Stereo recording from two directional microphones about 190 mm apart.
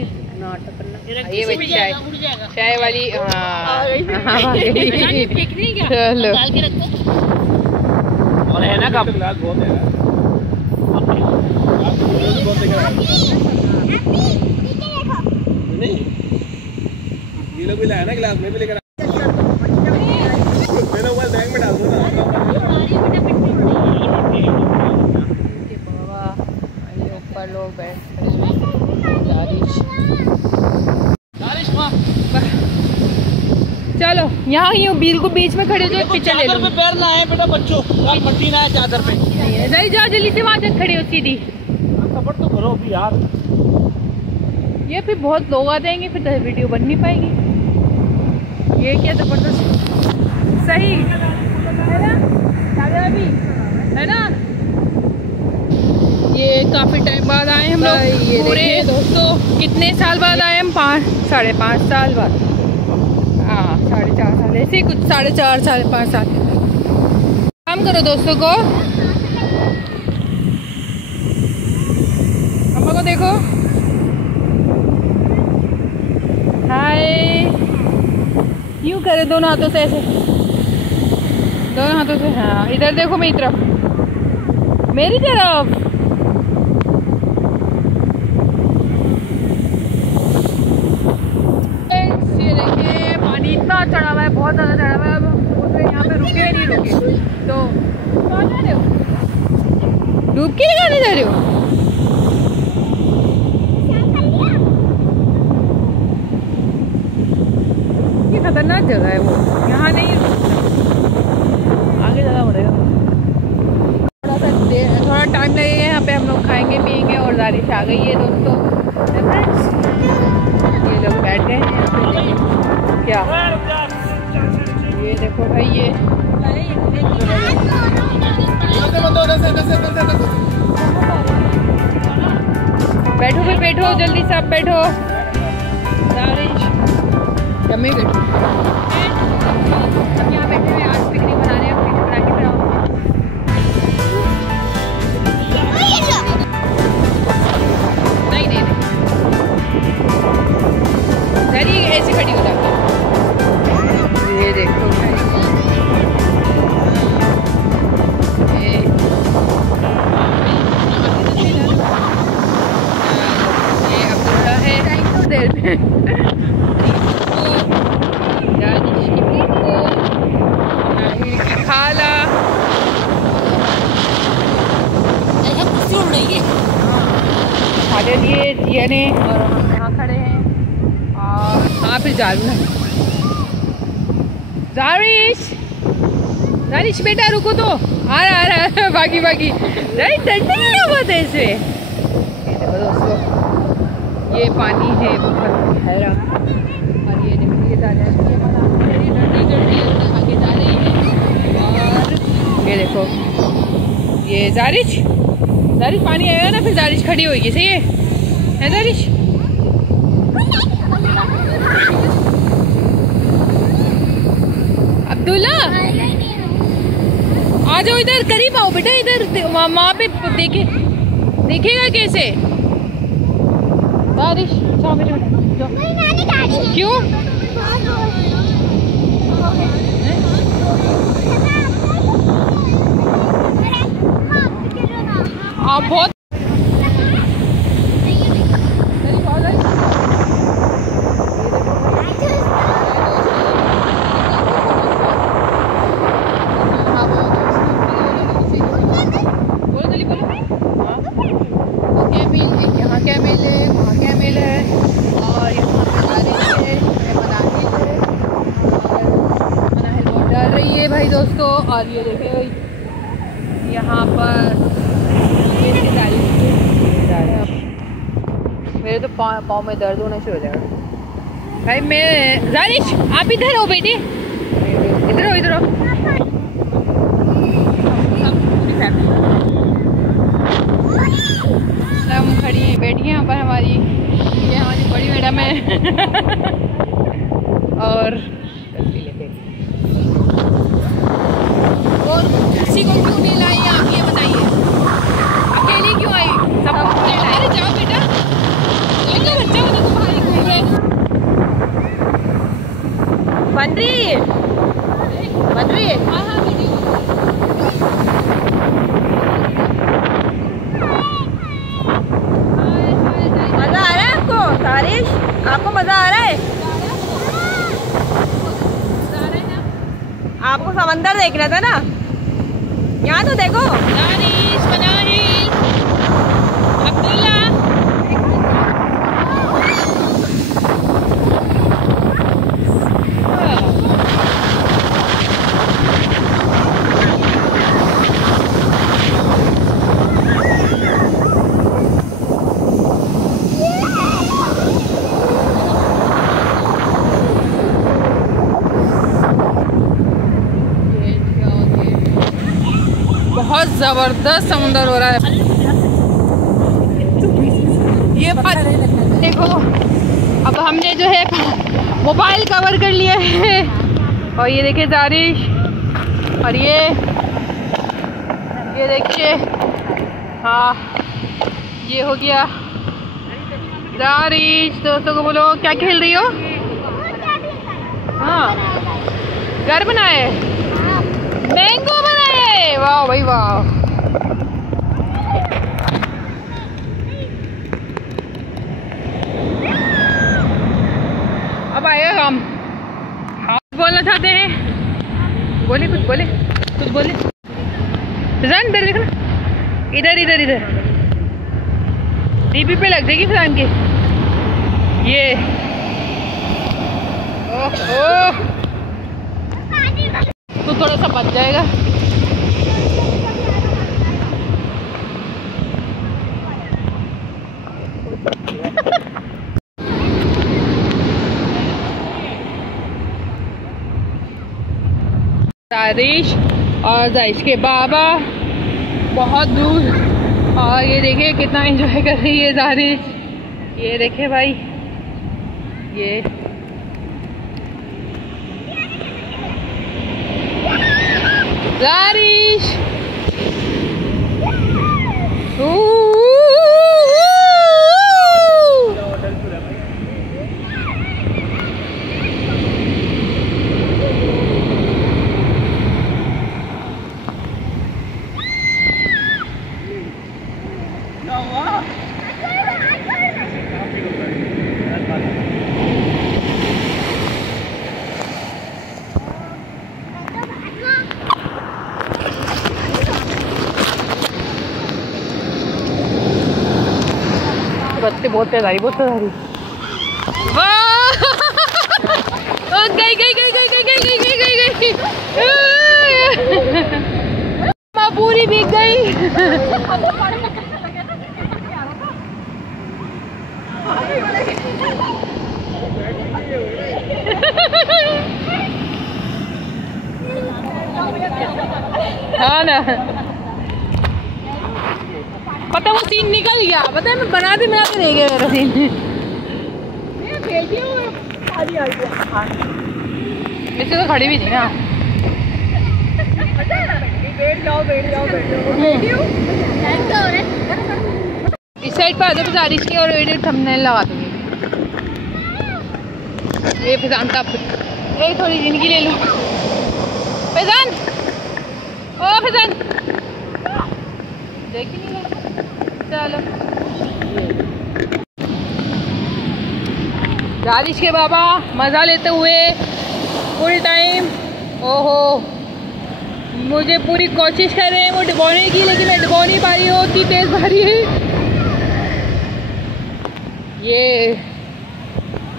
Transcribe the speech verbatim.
ये बच्ची चाय चाय वाली। हाँ चलो और है ना कब नहीं ये लोग भी लाया ना गिलास में भी लेकर मेरा मोबाइल बैग में डाल दो ना। ऊपर लोग बैठ चलो यहाँ यूँ बिल्कुल बीच में खड़े हो जाओ। पीछे ले लो पे पैर ना आए बेटा बच्चों मट्टी ना है चादर पे। नहीं जाओ जल्दी से वहाँ तक खड़े हो सीधी। खबर तो करो अभी यार ये फिर बहुत लोग आ जाएंगे फिर तो वीडियो बन नहीं पाएगी। ये क्या जबरदस्त सही है ना अभी है ना। ये काफ़ी टाइम बाद आए हम लोग पूरे दोस्तों। कितने साल बाद आए हम? पाँच साढ़े पाँच साल बाद। हाँ साढ़े चार साल ऐसे ही कुछ साढ़े चार साढ़े पाँच साल। काम करो दोस्तों को अम्मा को देखो। हाय यूँ करे दोनों हाथों से ऐसे दोनों हाथों से। हाँ इधर देखो मेरी तरफ मेरी तरफ। इतना चढ़ा हुआ है बहुत ज़्यादा चढ़ा हुआ है। अब तो यहाँ पे रुके नहीं रुके तो कहाँ जा रहे हो? डुबकी लगाने जा रहे हो? ये खतरनाक जगह है वो यहाँ नहीं आगे ज़्यादा पड़ेगा। थोड़ा सा थोड़ा टाइम लगेगा यहाँ पे। हम लोग खाएंगे पियेंगे और बारिश आ गई है दोस्तों। ये लोग बैठे हैं क्या ये देखो भाई ये बैठो फिर बैठो जल्दी सब बैठो। जम्मी बैठो अब यहाँ बैठे हुए आज पिकनिक बना रहे हैं। पिकनिक बना के नहीं नहीं नहीं ऐसे खड़ी हो जाती है। ये देखो भाई ये अब थोड़ा है तो देर में खाला खाले लिए जिया ने और हम यहाँ खड़े हैं। और हाँ फिर जारू है जारिश जारिश बेटा रुको तो आ रहा आ रहा बाकी बाकी नहीं ठंडे नहीं हुआ था इससे। देखो दोस्तों ये पानी है बहुत गहरा और ये देखो ये जा रहा है ठंडी ठंडी आगे जा रही है। और ये देखो ये जारिश जारिश पानी आएगा ना फिर जारिश खड़ी होगी। सही है है जारिश? अब्दुल्ला आ जाओ इधर करीब आओ बेटा इधर वहाँ पे देखे देखेगा कैसे बारिश। क्यों आप बहुत भाई दोस्तों। और ये देखिए यहाँ पर मेरे तो पाँव पाँव में दर्द होना शुरू हो जाएगा भाई। मैं जारिश आप इधर हो बेटे इधर हो इधर हो। हम खड़ी हैं बैठी यहाँ पर हमारी ये हमारी बड़ी मैडम है और तस्वीर लेते और किसी को क्यों नहीं लाई आप ये बताइए, अकेली क्यों आई? सबको अरे जाओ बेटा, इतना बच्चा हो देखो भाई घूम रहे। बन रही है बन रही है हाँ हाँ वीडियो मजा आ रहा है आपको? तारिश आपको मजा आ रहा है? आपको समंदर देख रहा था ना, यहाँ तो देखो। तारिश बनारिश अब्दुल्ला बहुत जबरदस्त समुंदर हो रहा है। ये देखो अब हमने जो है मोबाइल कवर कर लिया है और ये देखिए तारिश और ये ये देखिए हाँ ये हो गया तारिश। दोस्तों को बोलो क्या खेल रही हो? हाँ घर बनाए मैंगो बनाए, वाह भाई वाह। अब आएगा हम हाँ बोलना चाहते हैं, बोले कुछ बोले कुछ बोले जान इधर देखना, इधर इधर इधर टीवी पे लग जाएगी फैन के। ये ओह तो थोड़ा सा बच जाएगा। तारिश और जायश के बाबा बहुत दूर और ये देखिए कितना एंजॉय कर रही है तारिश। ये देखिए भाई ये तारिश बच्चे बहुत तेज आई बहुत तेज आई। गई गई गई गई गई गई गई गई गई माँ पूरी भीग गई। हाँ ना पता वो सीन निकल गया, पता है मैं बनाते बनाते रह गया मेरा सीन। इससे तो खड़ी भी थी ना। बैठ जाओ बैठ जाओ बैठ जाओ। इस साइड पर आ जाओ तारिश की और वीडियो थंबनेल लगा दूंगी। ये फैजान का एक थोड़ी जिंदगी ले लो। फैजान ओ फैजान देख ही नहीं चलो। तारिश के बाबा मज़ा लेते हुए फुल टाइम। ओहो मुझे पूरी कोशिश कर रहे हैं वो डुबोने की, लेकिन मैं डुबो नहीं पा रही हूँ, इतनी तेज़ भारी है ये।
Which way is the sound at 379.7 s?
5° left (ahead or behind).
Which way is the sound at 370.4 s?
5° left (ahead or behind).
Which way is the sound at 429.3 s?
25° right (ahead or behind).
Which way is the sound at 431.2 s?
5° left (ahead or behind).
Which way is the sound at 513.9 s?
Centre (ahead or behind).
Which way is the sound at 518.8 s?
Centre (ahead or behind).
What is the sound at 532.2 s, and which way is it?
Boat, centre (ahead or behind).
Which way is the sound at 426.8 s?
35° right (ahead or behind).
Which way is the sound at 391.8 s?
15° right (ahead or behind).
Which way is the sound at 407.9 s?
Centre (ahead or behind).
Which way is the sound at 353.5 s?
5° right (ahead or behind).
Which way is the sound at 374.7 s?
Centre (ahead or behind).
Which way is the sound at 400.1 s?
Centre (ahead or behind).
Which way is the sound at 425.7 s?
Centre (ahead or behind).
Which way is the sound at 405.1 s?
Centre (ahead or behind).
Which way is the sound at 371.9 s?
10° left (ahead or behind).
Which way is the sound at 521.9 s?
Centre (ahead or behind).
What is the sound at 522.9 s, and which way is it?
Speech, 10° left (ahead or behind).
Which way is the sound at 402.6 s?
5° left (ahead or behind).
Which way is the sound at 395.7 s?
5° left (ahead or behind).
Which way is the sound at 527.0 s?
Centre (ahead or behind).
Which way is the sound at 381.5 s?
10° left (ahead or behind).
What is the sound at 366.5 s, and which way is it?
Speech, 10° right (ahead or behind).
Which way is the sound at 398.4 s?
5° left (ahead or behind).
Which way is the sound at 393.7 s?
15° left (ahead or behind).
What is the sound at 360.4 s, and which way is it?
Speech, centre (ahead or behind).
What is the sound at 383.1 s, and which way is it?
Speech, 15° right (ahead or behind).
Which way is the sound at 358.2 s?
Centre (ahead or behind).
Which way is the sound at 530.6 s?
Centre (ahead or behind).